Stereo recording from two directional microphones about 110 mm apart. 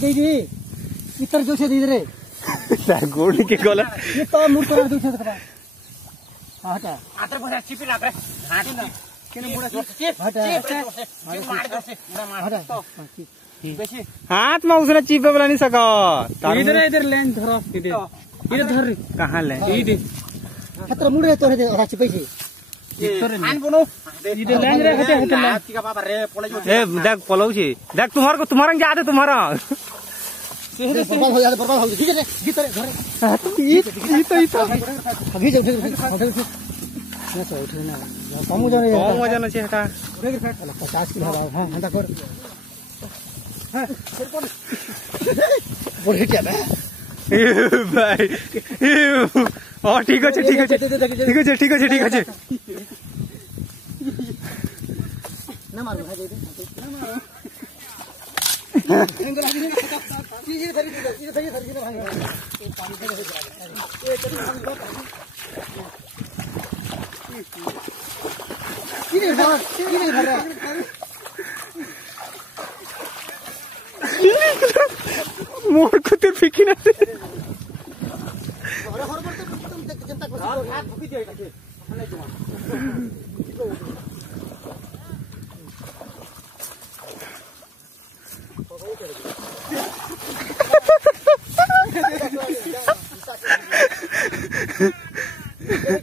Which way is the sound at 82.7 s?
10° left (ahead or behind).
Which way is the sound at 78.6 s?
5° left (ahead or behind).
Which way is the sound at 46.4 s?
90° left.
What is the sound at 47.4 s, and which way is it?
Speech, centre (ahead or behind).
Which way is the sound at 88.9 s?
15° left (ahead or behind).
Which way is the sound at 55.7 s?
10° left (ahead or behind).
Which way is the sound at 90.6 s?
15° left (ahead or behind).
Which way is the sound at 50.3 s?
25° left (ahead or behind).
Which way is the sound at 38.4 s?
90° left.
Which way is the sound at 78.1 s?
15° left (ahead or behind).